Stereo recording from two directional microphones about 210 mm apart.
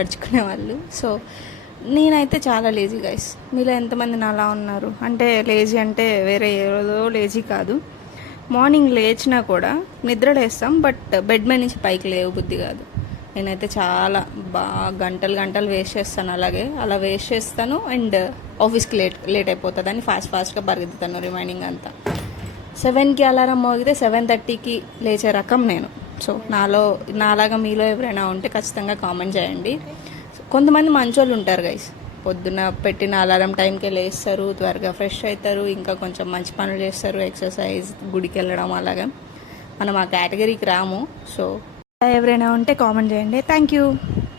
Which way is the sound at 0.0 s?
35° left (ahead or behind).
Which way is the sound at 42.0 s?
45° left (ahead or behind).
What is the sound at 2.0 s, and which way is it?
A woman's voice, 40° left (ahead or behind).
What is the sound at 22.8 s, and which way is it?
A woman's voice, 30° left (ahead or behind).